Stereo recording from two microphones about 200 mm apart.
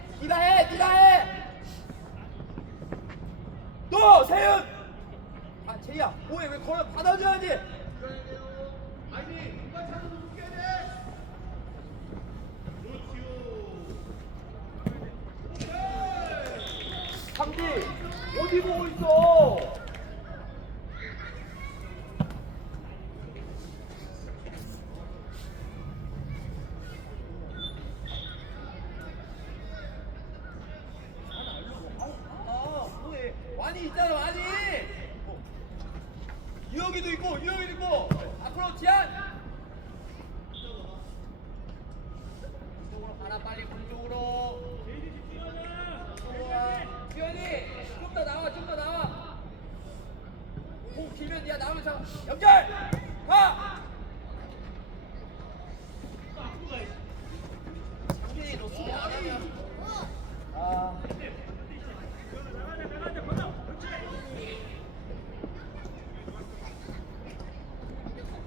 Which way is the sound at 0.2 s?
35° left (ahead or behind).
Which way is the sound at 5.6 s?
45° left (ahead or behind).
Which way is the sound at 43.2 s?
50° left (ahead or behind).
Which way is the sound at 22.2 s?
25° left (ahead or behind).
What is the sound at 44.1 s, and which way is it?
Music, 50° left (ahead or behind).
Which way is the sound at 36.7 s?
35° left (ahead or behind).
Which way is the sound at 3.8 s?
45° left (ahead or behind).